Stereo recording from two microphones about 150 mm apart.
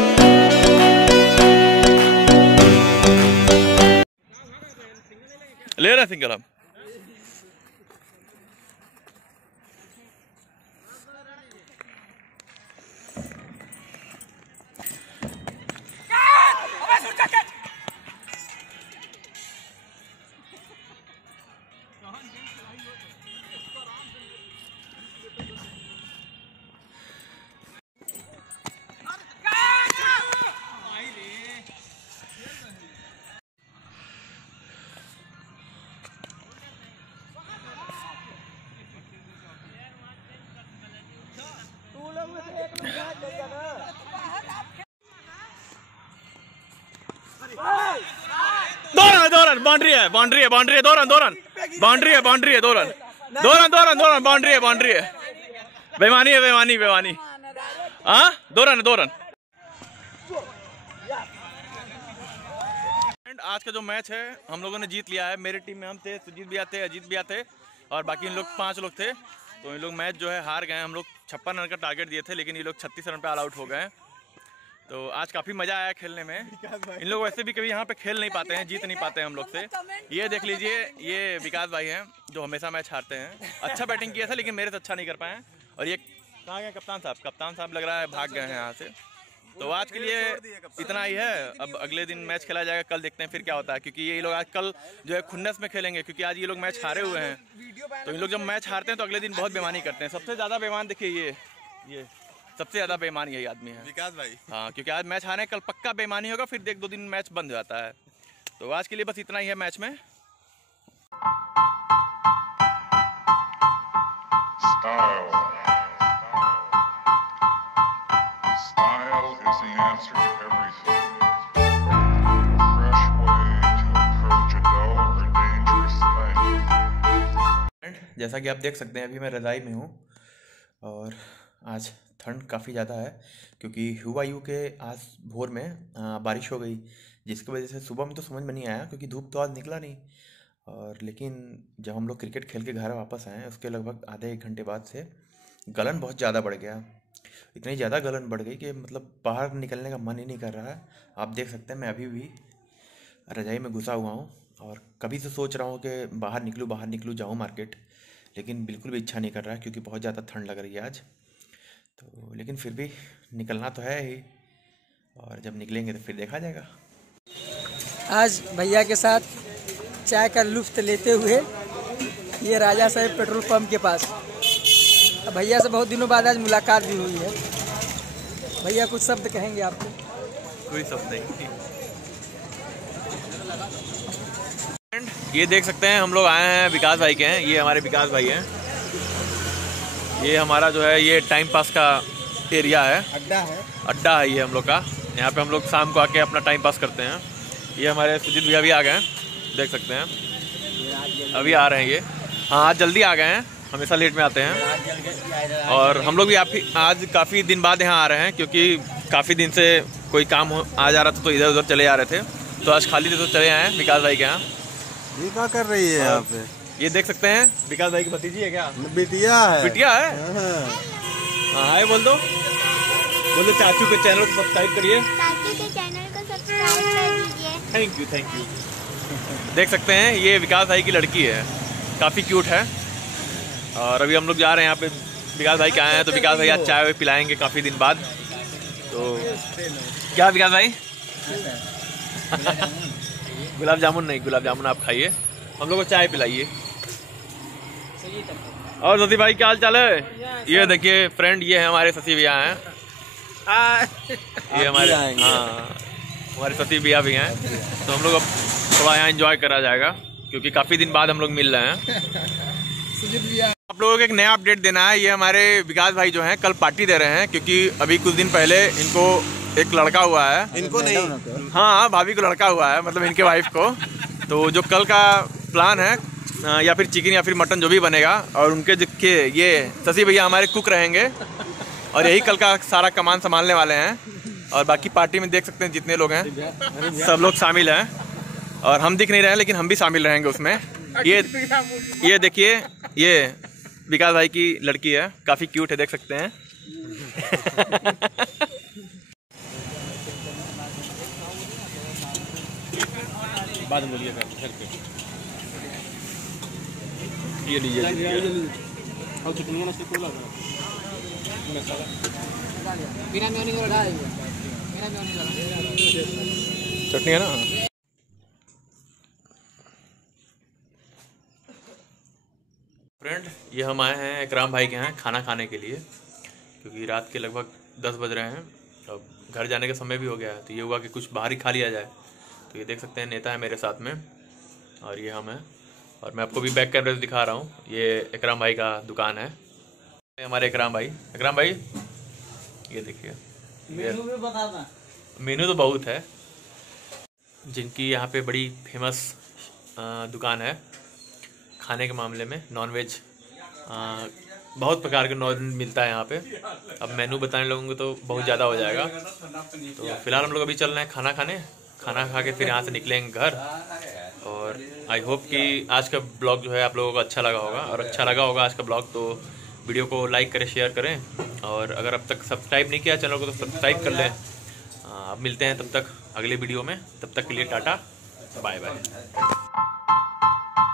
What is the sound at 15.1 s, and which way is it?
Music, 55° left (ahead or behind).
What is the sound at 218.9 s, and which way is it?
Speech, 25° left (ahead or behind).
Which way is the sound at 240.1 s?
10° left (ahead or behind).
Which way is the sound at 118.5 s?
Centre (ahead or behind).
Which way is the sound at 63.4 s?
Centre (ahead or behind).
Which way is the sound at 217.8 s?
Centre (ahead or behind).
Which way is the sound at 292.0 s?
5° left (ahead or behind).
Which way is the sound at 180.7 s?
20° left (ahead or behind).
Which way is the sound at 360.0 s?
Centre (ahead or behind).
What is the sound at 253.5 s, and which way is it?
Speech, 30° left (ahead or behind).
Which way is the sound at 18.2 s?
65° left (ahead or behind).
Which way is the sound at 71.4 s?
5° left (ahead or behind).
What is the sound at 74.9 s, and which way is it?
A man's voice, 5° left (ahead or behind).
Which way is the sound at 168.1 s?
Centre (ahead or behind).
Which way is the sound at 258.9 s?
10° left (ahead or behind).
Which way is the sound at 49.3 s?
35° left (ahead or behind).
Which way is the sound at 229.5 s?
Centre (ahead or behind).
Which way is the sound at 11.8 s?
35° right (ahead or behind).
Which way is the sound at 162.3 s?
5° left (ahead or behind).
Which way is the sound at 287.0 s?
15° left (ahead or behind).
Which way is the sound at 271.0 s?
15° left (ahead or behind).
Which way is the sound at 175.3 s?
5° right (ahead or behind).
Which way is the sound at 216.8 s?
15° right (ahead or behind).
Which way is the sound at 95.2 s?
Centre (ahead or behind).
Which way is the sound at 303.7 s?
90° left.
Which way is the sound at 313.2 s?
55° right (ahead or behind).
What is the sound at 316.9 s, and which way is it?
Speech, 5° right (ahead or behind).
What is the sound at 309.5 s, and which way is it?
Speech, 65° left (ahead or behind).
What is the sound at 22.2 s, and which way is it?
Music, 65° left (ahead or behind).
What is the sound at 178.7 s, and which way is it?
Speech, 20° right (ahead or behind).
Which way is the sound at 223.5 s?
80° right.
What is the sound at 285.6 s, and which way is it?
Speech, 5° right (ahead or behind).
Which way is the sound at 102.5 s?
5° right (ahead or behind).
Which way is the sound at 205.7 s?
5° right (ahead or behind).